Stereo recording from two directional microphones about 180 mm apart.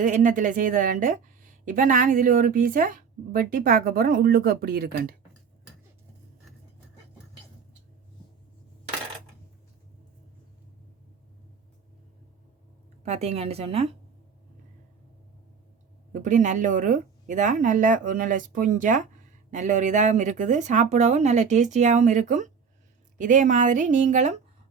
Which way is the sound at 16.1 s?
45° right (ahead or behind).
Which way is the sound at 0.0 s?
45° right (ahead or behind).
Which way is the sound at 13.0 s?
40° right (ahead or behind).